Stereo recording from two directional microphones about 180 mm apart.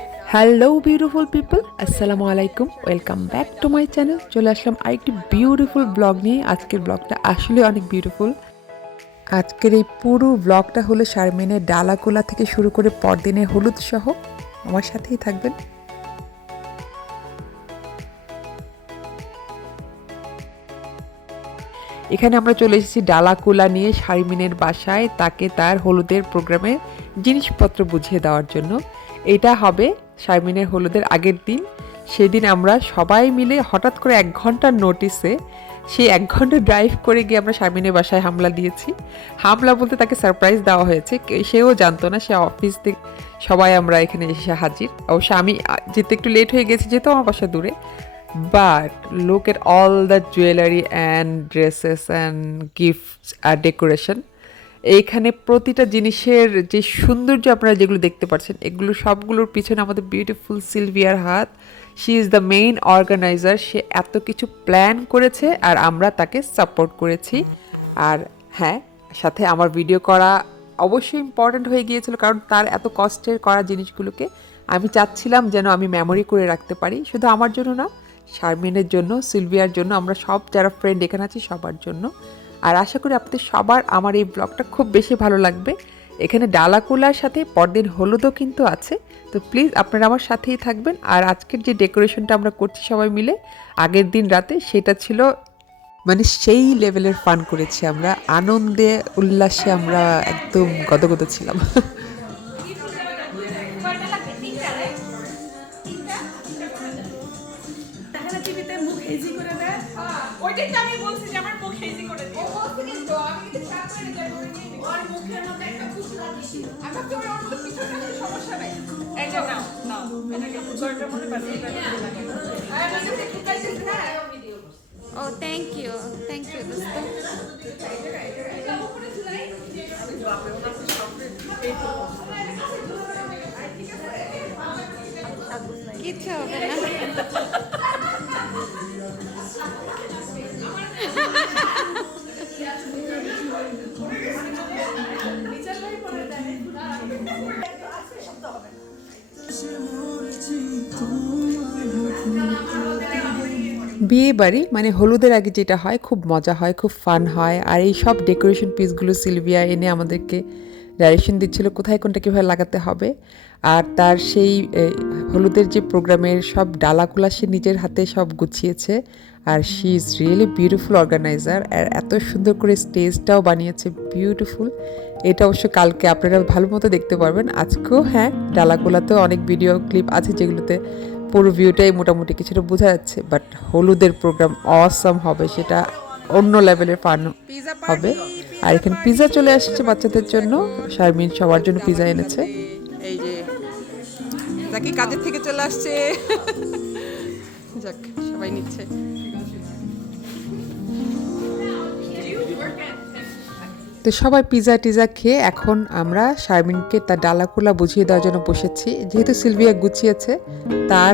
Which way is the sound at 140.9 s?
Centre (ahead or behind).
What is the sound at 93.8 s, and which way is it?
Speech, 20° left (ahead or behind).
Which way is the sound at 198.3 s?
5° left (ahead or behind).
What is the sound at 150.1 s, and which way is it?
Music, 10° left (ahead or behind).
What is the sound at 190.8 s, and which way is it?
Speech, 30° left (ahead or behind).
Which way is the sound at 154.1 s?
30° left (ahead or behind).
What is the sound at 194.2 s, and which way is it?
Speech, 5° left (ahead or behind).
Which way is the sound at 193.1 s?
5° left (ahead or behind).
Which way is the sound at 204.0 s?
20° left (ahead or behind).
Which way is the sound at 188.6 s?
30° left (ahead or behind).